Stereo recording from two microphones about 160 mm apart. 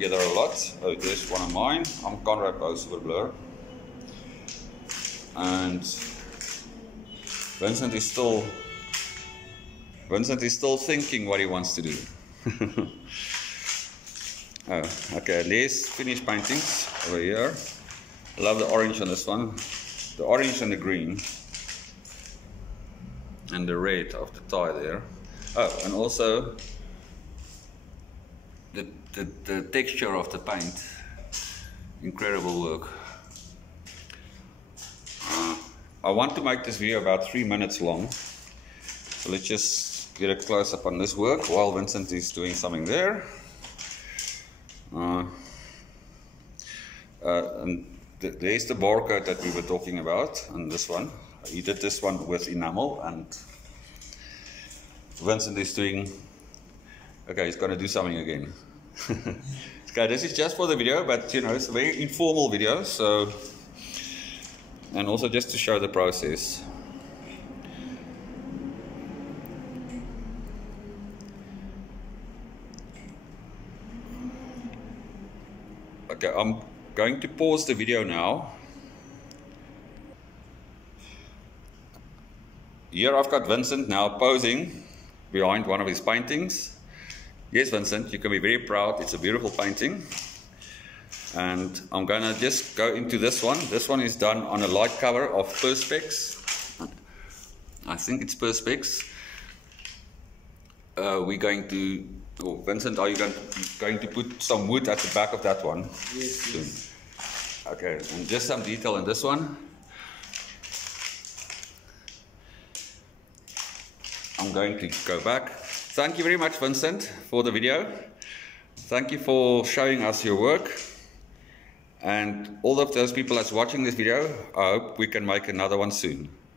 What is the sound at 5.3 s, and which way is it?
Speech, 10° right (ahead or behind).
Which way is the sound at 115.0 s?
5° right (ahead or behind).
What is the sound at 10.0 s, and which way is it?
A man's voice, 5° right (ahead or behind).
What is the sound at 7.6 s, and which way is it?
Speech, 10° right (ahead or behind).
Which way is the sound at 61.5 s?
20° right (ahead or behind).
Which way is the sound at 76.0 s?
10° right (ahead or behind).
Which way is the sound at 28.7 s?
10° right (ahead or behind).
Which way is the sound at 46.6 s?
25° right (ahead or behind).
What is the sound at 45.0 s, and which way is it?
Speech, 20° right (ahead or behind).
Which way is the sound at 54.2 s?
20° right (ahead or behind).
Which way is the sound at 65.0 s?
5° right (ahead or behind).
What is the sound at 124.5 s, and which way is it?
A man's voice, 5° right (ahead or behind).